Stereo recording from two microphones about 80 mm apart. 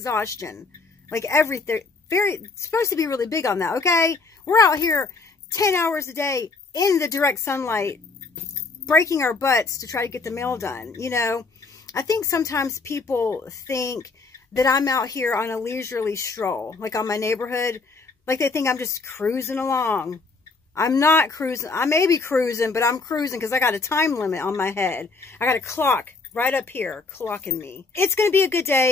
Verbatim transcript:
exhaustion. Like everything, very, it's supposed to be really big on that, okay? We're out here ten hours a day in the direct sunlight, breaking our butts to try to get the mail done. You know, I think sometimes people think that I'm out here on a leisurely stroll, like on my neighborhood. Like they think I'm just cruising along. I'm not cruising. I may be cruising, but I'm cruising because I got a time limit on my head. I got a clock right up here clocking me. It's going to be a good day.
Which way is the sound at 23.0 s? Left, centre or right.
Left.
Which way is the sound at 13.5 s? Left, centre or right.
Left.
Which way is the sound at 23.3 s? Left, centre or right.
Left.